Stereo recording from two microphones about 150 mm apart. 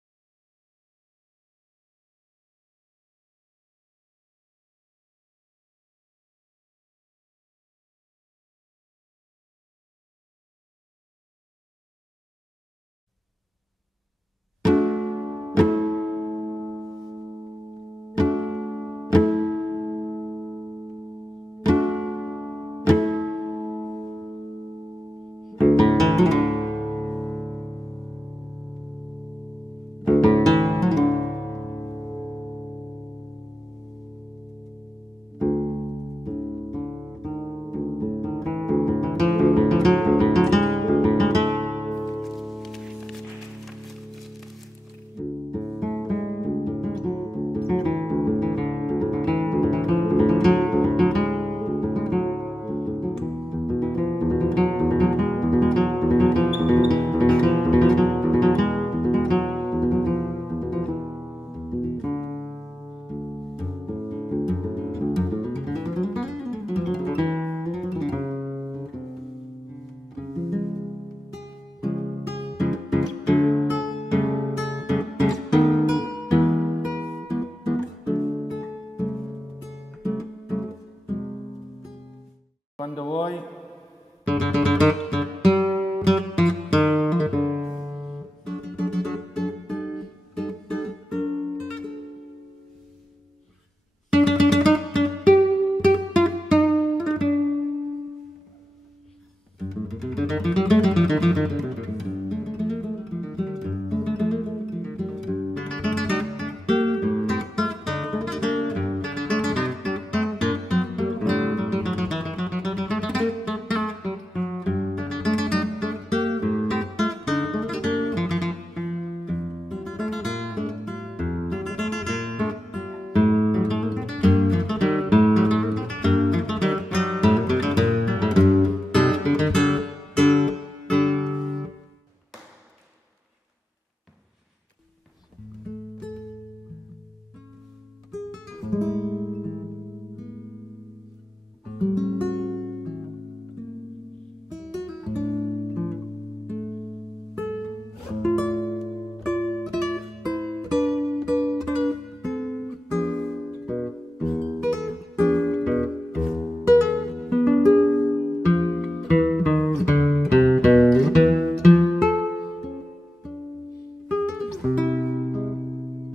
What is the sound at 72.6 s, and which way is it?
Music, centre (ahead or behind).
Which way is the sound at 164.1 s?
Centre (ahead or behind).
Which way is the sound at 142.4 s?
Centre (ahead or behind).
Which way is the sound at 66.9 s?
5° left (ahead or behind).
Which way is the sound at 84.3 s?
Centre (ahead or behind).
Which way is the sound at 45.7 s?
5° left (ahead or behind).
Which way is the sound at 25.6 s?
Centre (ahead or behind).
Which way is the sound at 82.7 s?
35° left (ahead or behind).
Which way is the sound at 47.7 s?
5° left (ahead or behind).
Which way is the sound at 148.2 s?
5° left (ahead or behind).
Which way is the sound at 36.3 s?
Centre (ahead or behind).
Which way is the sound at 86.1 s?
5° left (ahead or behind).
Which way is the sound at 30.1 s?
Centre (ahead or behind).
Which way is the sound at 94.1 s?
Centre (ahead or behind).